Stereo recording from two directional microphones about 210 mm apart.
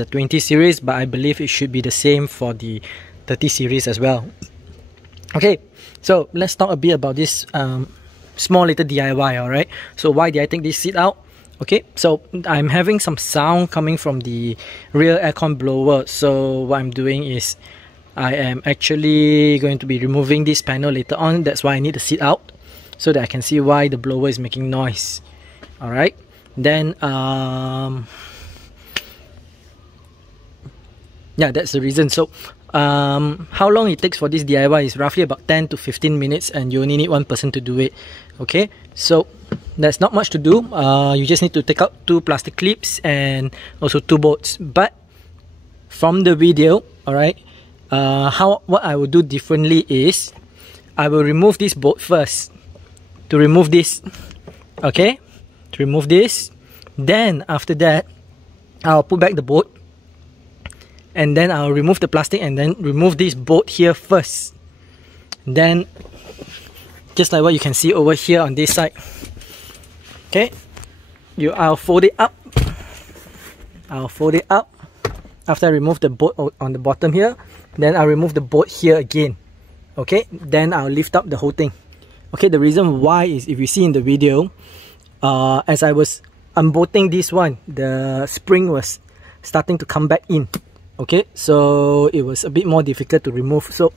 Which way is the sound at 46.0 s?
20° right (ahead or behind).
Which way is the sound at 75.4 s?
25° right (ahead or behind).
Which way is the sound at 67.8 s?
5° right (ahead or behind).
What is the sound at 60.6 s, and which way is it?
Speech, 5° right (ahead or behind).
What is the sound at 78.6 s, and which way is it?
Speech, 15° right (ahead or behind).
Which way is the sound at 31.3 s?
25° right (ahead or behind).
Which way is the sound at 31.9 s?
10° right (ahead or behind).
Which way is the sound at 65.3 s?
25° right (ahead or behind).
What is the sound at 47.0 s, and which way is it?
Speech, 30° right (ahead or behind).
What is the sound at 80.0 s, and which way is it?
Speech, 5° right (ahead or behind).